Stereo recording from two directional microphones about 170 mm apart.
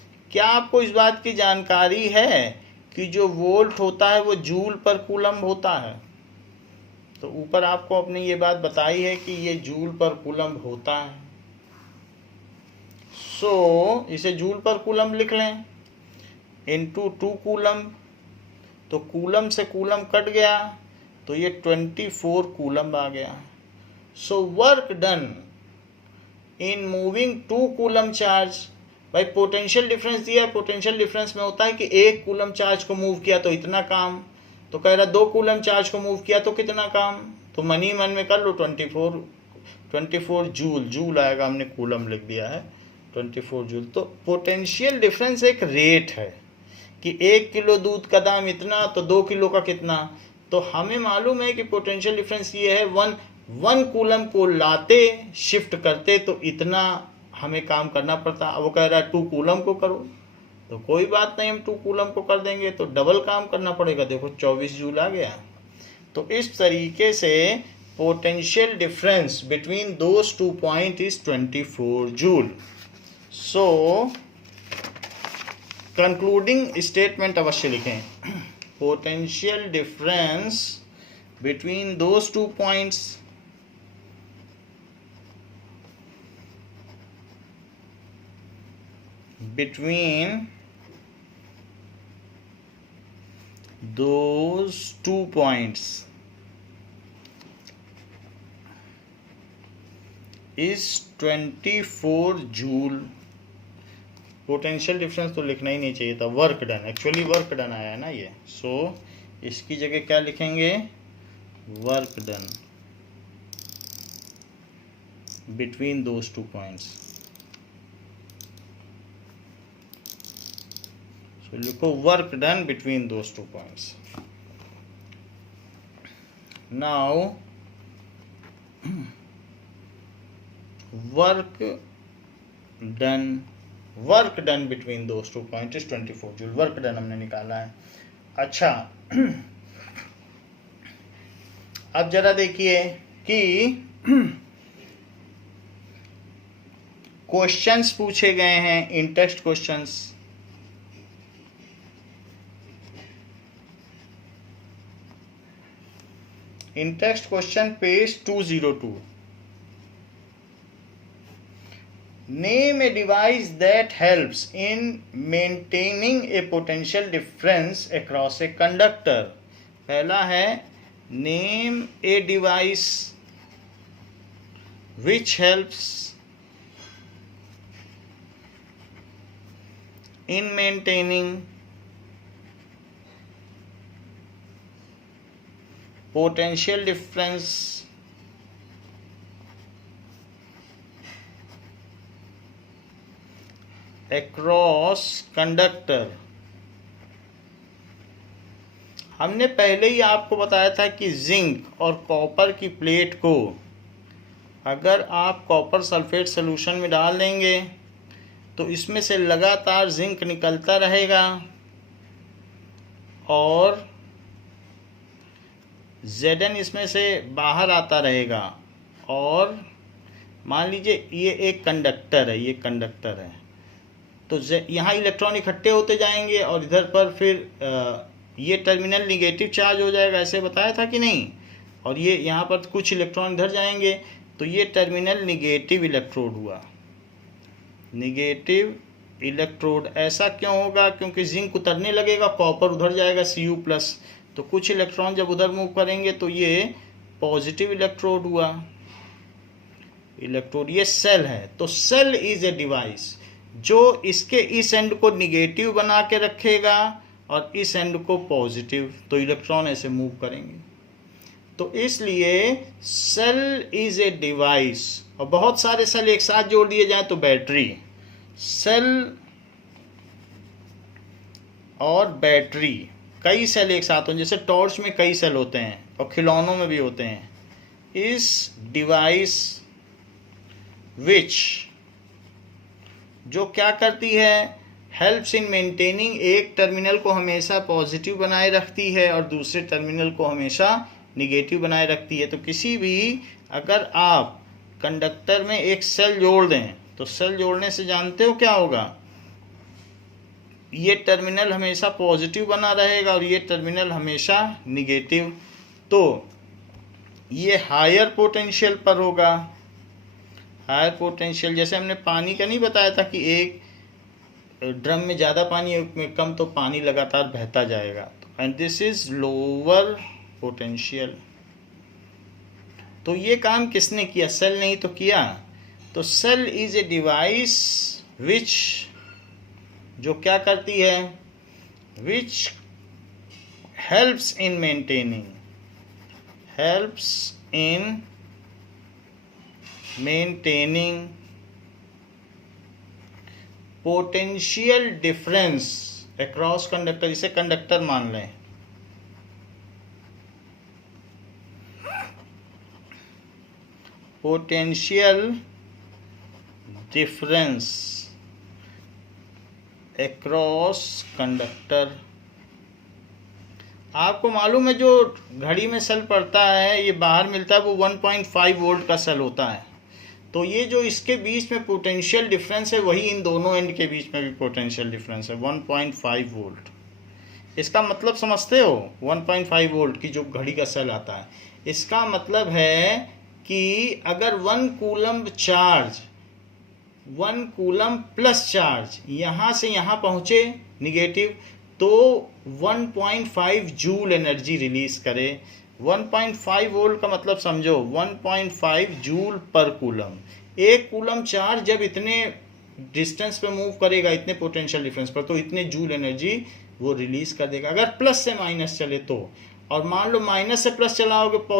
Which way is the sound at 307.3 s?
60° left (ahead or behind).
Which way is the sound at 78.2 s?
45° left (ahead or behind).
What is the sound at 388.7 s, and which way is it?
A man's voice, 45° left (ahead or behind).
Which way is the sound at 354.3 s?
55° left (ahead or behind).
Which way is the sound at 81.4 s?
65° left (ahead or behind).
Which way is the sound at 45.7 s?
45° left (ahead or behind).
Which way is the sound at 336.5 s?
55° left (ahead or behind).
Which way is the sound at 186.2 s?
60° left (ahead or behind).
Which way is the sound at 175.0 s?
60° left (ahead or behind).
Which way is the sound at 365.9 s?
50° left (ahead or behind).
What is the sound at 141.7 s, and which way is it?
Speech, 55° left (ahead or behind).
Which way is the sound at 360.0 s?
55° left (ahead or behind).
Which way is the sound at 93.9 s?
60° left (ahead or behind).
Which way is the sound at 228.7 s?
50° left (ahead or behind).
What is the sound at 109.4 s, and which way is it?
Speech, 65° left (ahead or behind).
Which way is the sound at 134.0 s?
50° left (ahead or behind).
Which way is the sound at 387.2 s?
45° left (ahead or behind).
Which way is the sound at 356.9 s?
55° left (ahead or behind).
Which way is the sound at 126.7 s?
65° left (ahead or behind).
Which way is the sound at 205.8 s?
55° left (ahead or behind).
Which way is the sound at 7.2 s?
45° left (ahead or behind).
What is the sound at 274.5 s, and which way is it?
Speech, 45° left (ahead or behind).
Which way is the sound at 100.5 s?
60° left (ahead or behind).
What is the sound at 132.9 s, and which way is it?
Speech, 65° left (ahead or behind).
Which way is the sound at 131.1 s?
65° left (ahead or behind).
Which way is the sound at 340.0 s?
55° left (ahead or behind).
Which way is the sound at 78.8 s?
50° left (ahead or behind).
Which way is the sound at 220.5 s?
55° left (ahead or behind).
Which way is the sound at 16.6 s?
50° left (ahead or behind).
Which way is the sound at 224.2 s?
55° left (ahead or behind).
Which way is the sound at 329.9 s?
55° left (ahead or behind).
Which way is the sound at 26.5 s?
45° left (ahead or behind).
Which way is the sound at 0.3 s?
50° left (ahead or behind).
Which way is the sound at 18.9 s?
50° left (ahead or behind).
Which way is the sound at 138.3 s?
65° left (ahead or behind).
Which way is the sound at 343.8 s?
50° left (ahead or behind).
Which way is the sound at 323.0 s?
50° left (ahead or behind).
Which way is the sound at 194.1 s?
60° left (ahead or behind).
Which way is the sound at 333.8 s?
55° left (ahead or behind).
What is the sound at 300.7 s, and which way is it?
Speech, 55° left (ahead or behind).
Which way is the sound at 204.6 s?
55° left (ahead or behind).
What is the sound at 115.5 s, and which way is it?
Speech, 65° left (ahead or behind).